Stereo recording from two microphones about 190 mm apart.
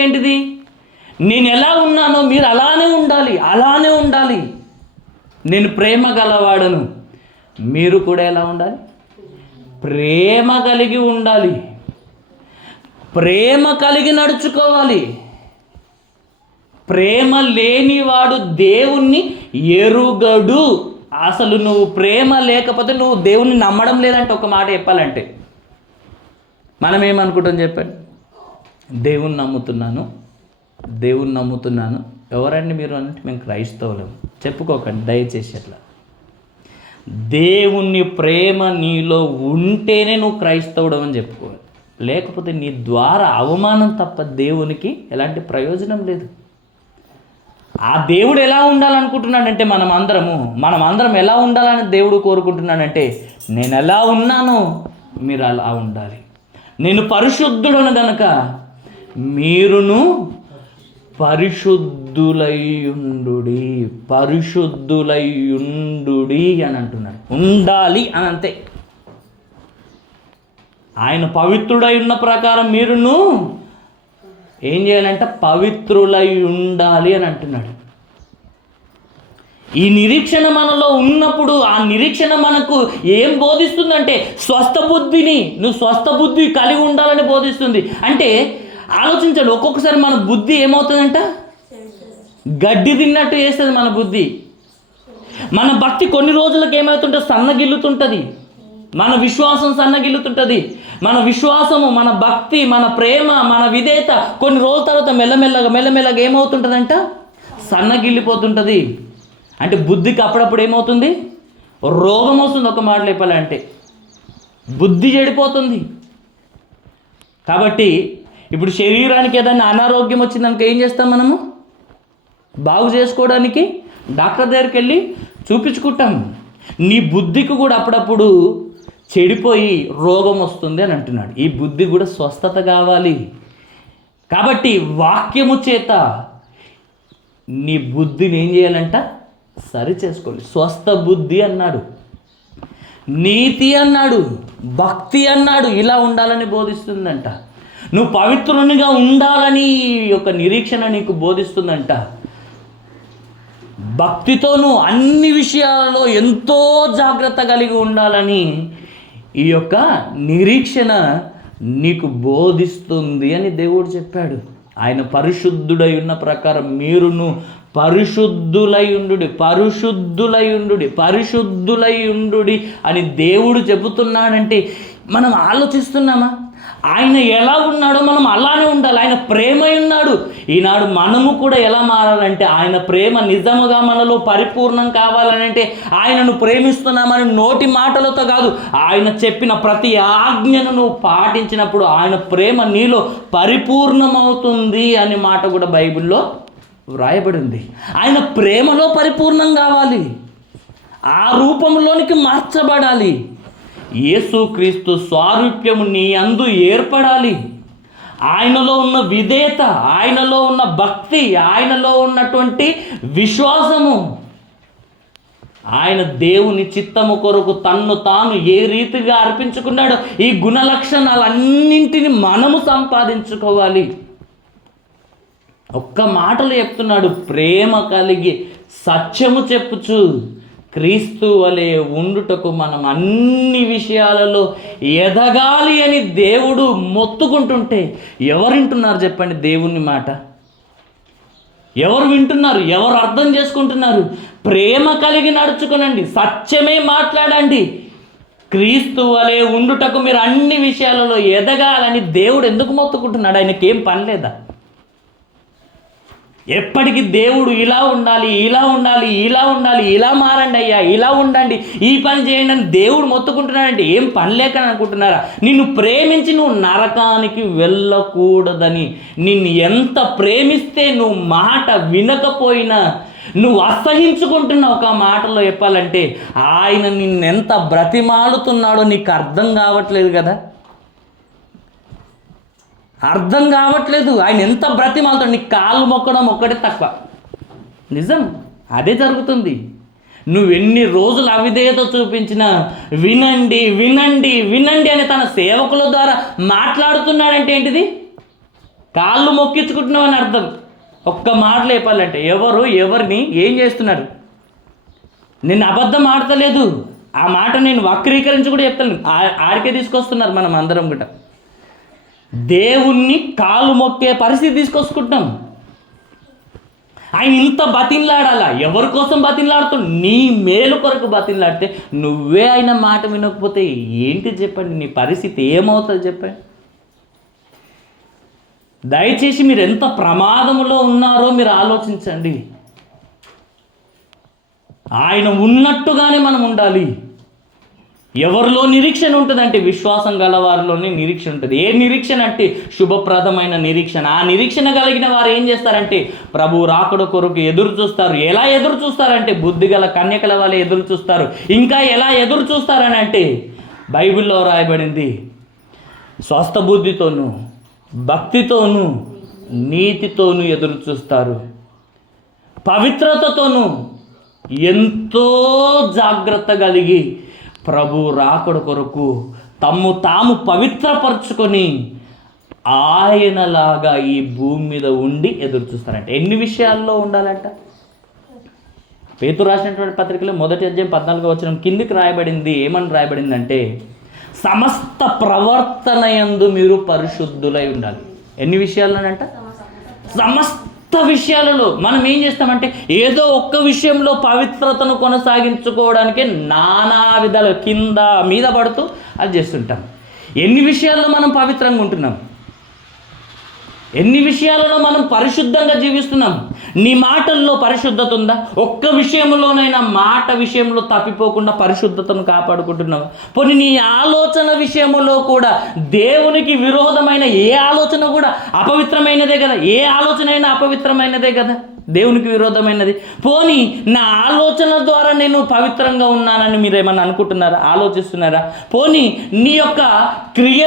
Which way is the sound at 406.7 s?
45° left (ahead or behind).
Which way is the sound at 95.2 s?
40° left (ahead or behind).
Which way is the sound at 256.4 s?
40° left (ahead or behind).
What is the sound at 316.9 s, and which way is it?
Speech, 40° left (ahead or behind).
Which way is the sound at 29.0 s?
50° left (ahead or behind).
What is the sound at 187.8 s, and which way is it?
Speech, 60° left (ahead or behind).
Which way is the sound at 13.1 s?
50° left (ahead or behind).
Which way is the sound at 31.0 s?
55° left (ahead or behind).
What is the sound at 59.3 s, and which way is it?
Mantra, 40° left (ahead or behind).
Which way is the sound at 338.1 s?
40° left (ahead or behind).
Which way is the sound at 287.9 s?
45° left (ahead or behind).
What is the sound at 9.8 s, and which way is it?
Speech, 40° left (ahead or behind).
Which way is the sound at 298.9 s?
35° left (ahead or behind).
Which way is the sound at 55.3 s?
40° left (ahead or behind).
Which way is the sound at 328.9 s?
45° left (ahead or behind).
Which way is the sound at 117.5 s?
45° left (ahead or behind).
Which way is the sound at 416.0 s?
40° left (ahead or behind).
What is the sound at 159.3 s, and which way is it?
A man's voice, 45° left (ahead or behind).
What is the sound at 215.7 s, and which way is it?
Speech, 40° left (ahead or behind).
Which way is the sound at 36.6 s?
45° left (ahead or behind).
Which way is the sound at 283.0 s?
55° left (ahead or behind).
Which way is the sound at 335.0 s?
40° left (ahead or behind).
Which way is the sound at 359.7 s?
40° left (ahead or behind).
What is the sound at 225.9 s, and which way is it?
Speech, 45° left (ahead or behind).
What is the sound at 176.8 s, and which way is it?
A man's voice, 45° left (ahead or behind).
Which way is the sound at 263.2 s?
50° left (ahead or behind).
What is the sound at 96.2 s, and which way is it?
A man's voice, 35° left (ahead or behind).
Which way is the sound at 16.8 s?
50° left (ahead or behind).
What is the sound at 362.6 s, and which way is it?
Speech, 45° left (ahead or behind).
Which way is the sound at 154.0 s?
45° left (ahead or behind).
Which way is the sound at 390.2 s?
50° left (ahead or behind).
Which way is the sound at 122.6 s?
50° left (ahead or behind).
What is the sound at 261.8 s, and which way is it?
A man's voice, 35° left (ahead or behind).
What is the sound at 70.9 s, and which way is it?
Mantra, 45° left (ahead or behind).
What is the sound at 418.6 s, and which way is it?
A man's voice, 35° left (ahead or behind).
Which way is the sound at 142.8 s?
45° left (ahead or behind).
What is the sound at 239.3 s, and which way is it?
Speech, 50° left (ahead or behind).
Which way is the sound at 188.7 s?
40° left (ahead or behind).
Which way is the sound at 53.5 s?
40° left (ahead or behind).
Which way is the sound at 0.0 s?
45° left (ahead or behind).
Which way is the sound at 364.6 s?
40° left (ahead or behind).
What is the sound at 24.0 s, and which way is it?
Speech, 50° left (ahead or behind).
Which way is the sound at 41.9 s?
40° left (ahead or behind).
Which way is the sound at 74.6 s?
40° left (ahead or behind).